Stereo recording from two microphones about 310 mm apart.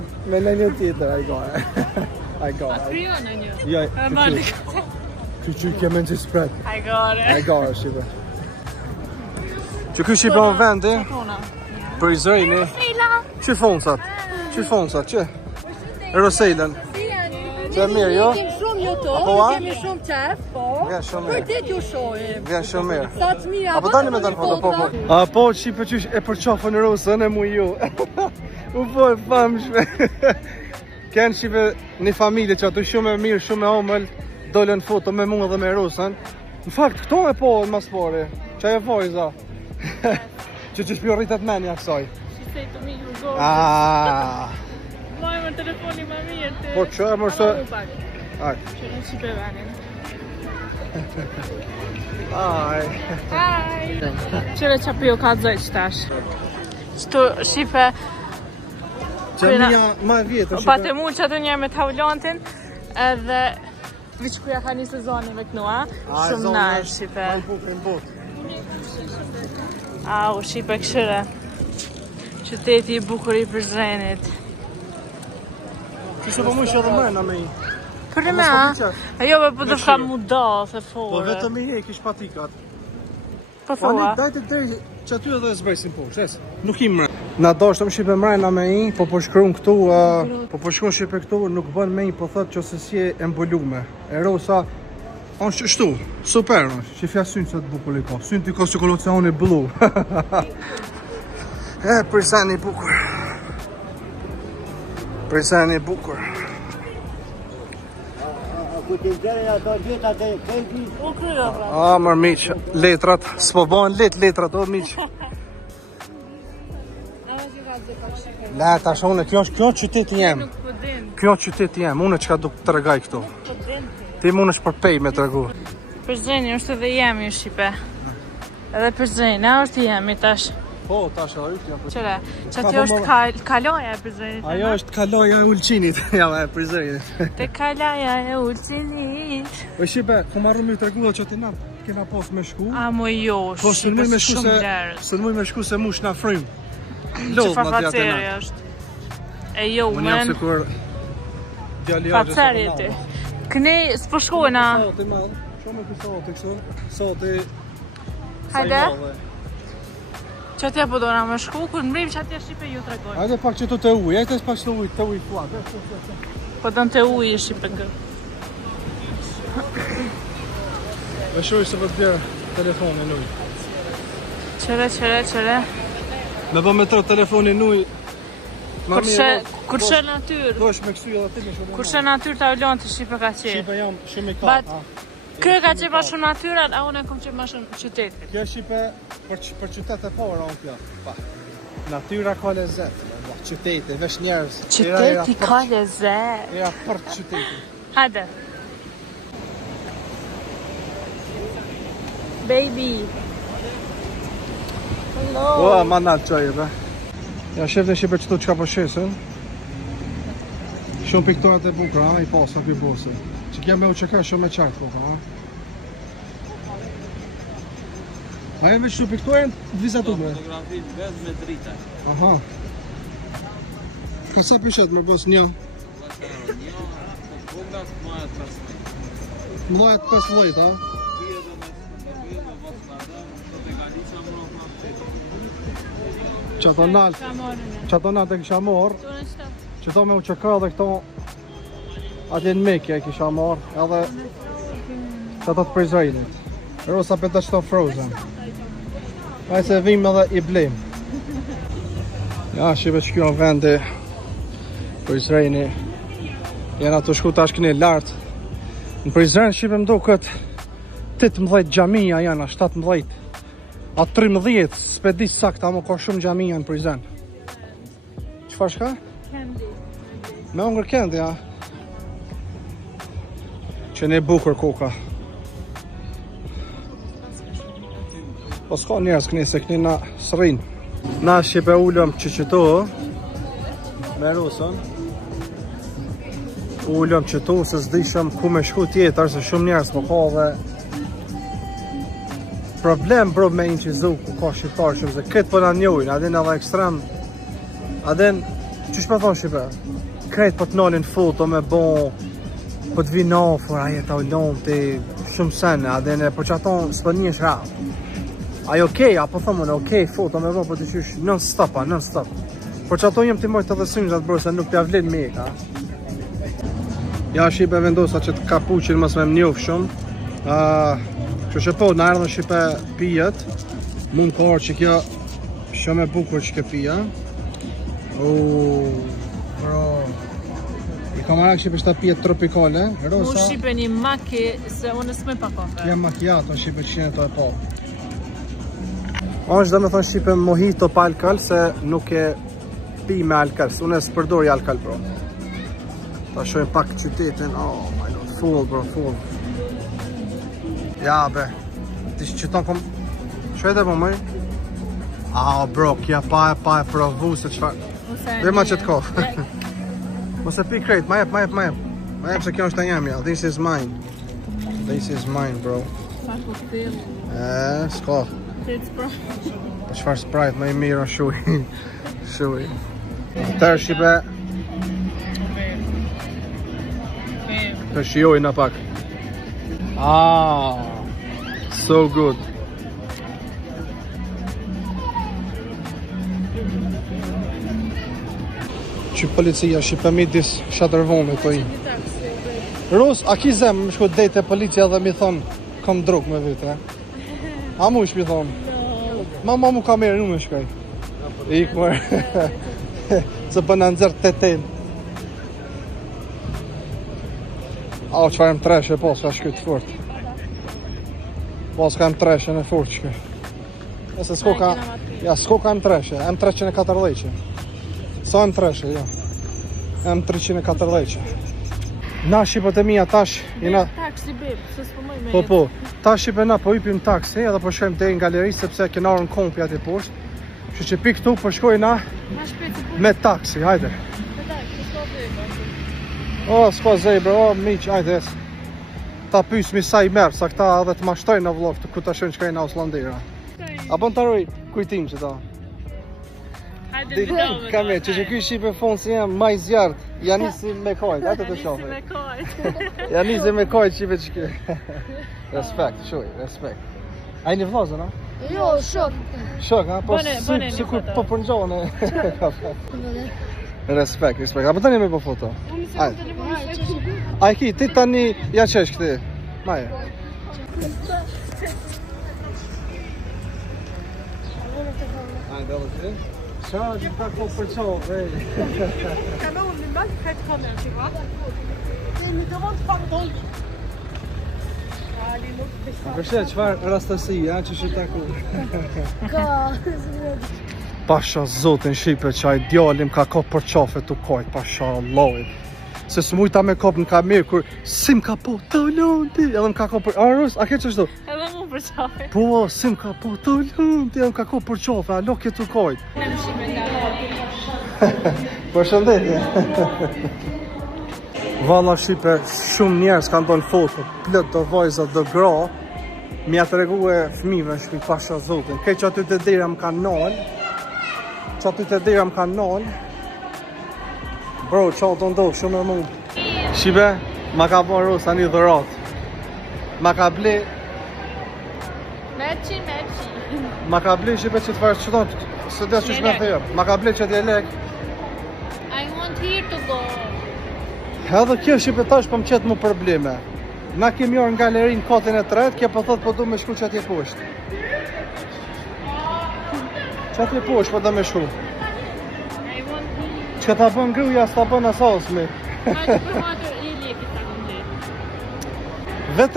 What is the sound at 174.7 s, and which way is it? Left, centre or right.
Speech, centre.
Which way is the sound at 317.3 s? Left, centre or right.
Centre.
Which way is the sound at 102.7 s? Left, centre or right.
Centre.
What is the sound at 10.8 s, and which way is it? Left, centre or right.
Speech, centre.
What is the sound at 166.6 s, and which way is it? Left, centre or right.
Speech, centre.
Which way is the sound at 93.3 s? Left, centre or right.
Centre.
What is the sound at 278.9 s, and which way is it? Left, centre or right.
Speech, centre.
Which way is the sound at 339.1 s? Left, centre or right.
Centre.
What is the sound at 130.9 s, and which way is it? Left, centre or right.
Speech, centre.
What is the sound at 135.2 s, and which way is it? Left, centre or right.
Speech, left.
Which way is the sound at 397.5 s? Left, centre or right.
Centre.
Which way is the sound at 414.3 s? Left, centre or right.
Centre.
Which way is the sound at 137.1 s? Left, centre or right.
Centre.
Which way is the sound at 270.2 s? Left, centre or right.
Centre.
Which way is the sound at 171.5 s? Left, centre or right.
Centre.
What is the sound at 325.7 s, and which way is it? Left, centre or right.
Speech, centre.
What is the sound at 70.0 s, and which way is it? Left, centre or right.
Speech, centre.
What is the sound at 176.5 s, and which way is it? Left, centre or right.
Speech, centre.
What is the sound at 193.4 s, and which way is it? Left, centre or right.
Speech, centre.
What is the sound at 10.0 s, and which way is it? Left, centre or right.
Speech, centre.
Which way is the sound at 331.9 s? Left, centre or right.
Left.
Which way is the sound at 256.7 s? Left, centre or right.
Centre.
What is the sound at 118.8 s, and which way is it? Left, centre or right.
Speech, centre.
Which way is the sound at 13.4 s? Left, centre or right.
Centre.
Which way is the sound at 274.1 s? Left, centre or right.
Centre.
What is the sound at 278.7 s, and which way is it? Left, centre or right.
Speech, centre.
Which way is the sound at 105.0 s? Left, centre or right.
Centre.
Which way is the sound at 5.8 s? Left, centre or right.
Centre.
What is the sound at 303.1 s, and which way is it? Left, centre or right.
Speech, centre.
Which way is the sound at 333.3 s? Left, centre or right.
Centre.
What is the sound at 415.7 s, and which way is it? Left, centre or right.
Speech, centre.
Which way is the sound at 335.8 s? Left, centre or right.
Left.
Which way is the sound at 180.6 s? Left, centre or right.
Right.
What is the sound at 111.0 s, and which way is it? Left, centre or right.
Speech, right.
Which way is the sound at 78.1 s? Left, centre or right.
Centre.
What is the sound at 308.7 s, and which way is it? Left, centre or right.
Speech, centre.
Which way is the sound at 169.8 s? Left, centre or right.
Centre.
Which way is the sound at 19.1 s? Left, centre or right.
Centre.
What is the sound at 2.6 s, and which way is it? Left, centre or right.
Speech, right.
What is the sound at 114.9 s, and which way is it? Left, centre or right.
Speech, right.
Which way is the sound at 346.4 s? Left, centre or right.
Centre.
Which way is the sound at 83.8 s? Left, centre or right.
Centre.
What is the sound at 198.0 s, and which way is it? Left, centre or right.
Speech, centre.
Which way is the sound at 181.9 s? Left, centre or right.
Centre.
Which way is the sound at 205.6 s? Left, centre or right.
Centre.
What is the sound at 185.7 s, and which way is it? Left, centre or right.
Speech, centre.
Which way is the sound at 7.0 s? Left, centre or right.
Centre.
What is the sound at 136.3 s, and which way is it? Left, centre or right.
Speech, centre.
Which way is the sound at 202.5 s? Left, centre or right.
Centre.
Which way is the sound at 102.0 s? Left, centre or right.
Centre.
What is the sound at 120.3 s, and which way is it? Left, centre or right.
Speech, right.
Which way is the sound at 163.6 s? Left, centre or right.
Centre.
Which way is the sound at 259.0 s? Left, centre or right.
Centre.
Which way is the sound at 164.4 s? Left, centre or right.
Centre.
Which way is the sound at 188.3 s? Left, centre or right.
Centre.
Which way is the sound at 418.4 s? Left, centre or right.
Centre.